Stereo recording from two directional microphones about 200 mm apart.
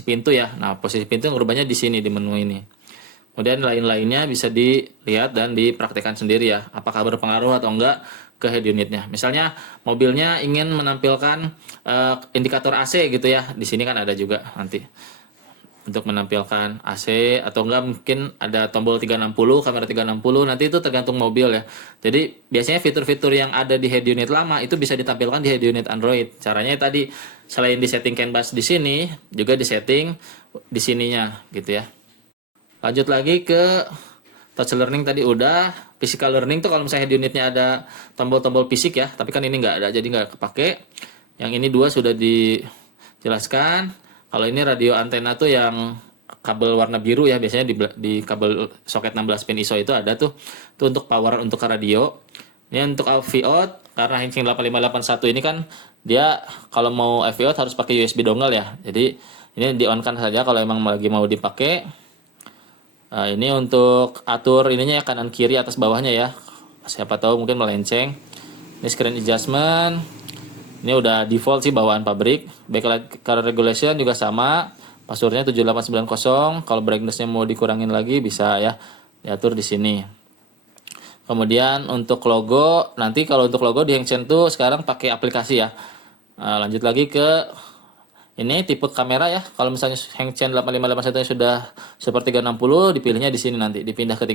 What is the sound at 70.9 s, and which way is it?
Speech, 25° right (ahead or behind).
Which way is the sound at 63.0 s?
25° right (ahead or behind).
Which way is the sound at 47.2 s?
50° right (ahead or behind).